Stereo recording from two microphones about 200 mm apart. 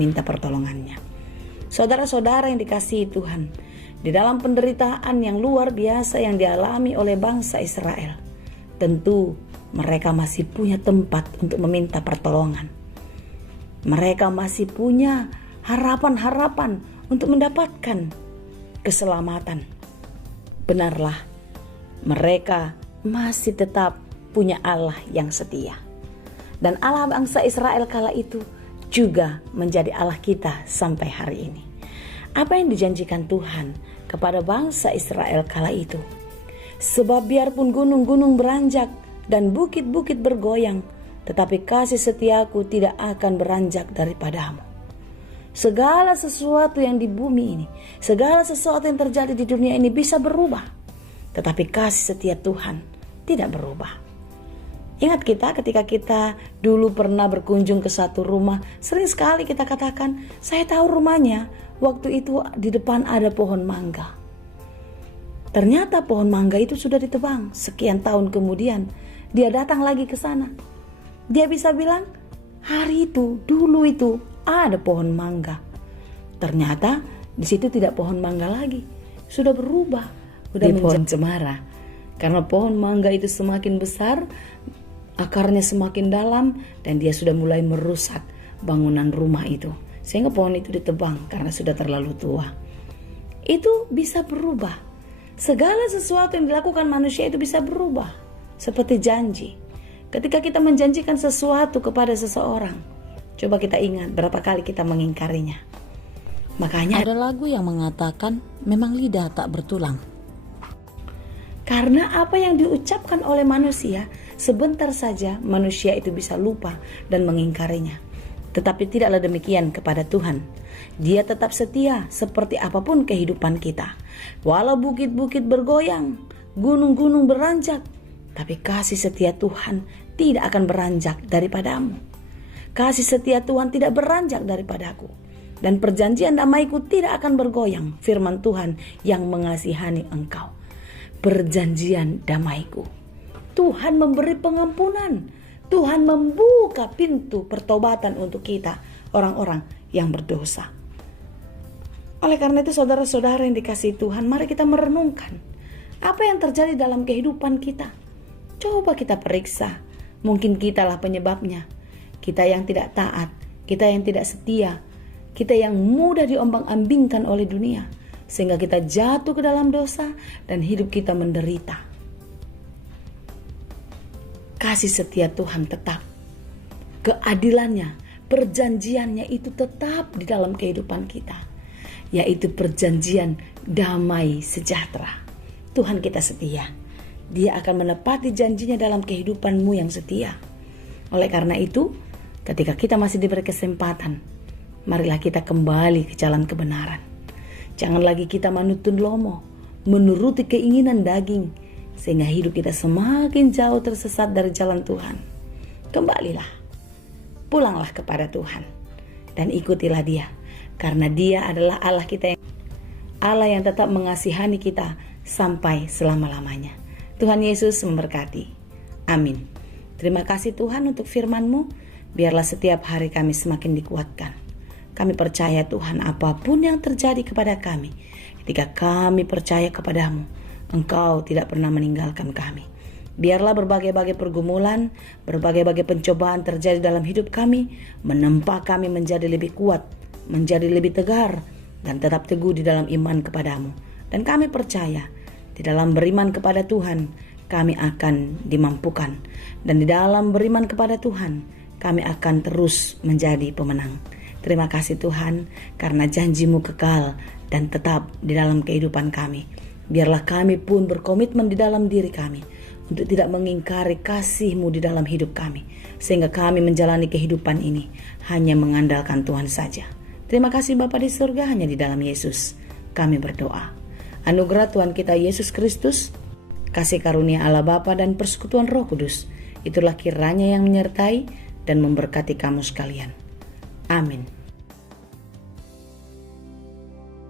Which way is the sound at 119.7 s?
30° left (ahead or behind).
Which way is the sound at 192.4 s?
30° left (ahead or behind).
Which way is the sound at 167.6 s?
35° left (ahead or behind).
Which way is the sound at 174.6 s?
35° left (ahead or behind).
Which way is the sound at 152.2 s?
35° left (ahead or behind).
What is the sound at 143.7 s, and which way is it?
A woman's voice, 30° left (ahead or behind).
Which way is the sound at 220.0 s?
40° left (ahead or behind).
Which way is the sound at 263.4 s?
35° left (ahead or behind).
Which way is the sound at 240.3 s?
35° left (ahead or behind).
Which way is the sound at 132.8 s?
30° left (ahead or behind).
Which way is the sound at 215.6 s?
35° left (ahead or behind).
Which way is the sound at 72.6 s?
30° left (ahead or behind).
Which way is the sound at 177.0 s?
40° left (ahead or behind).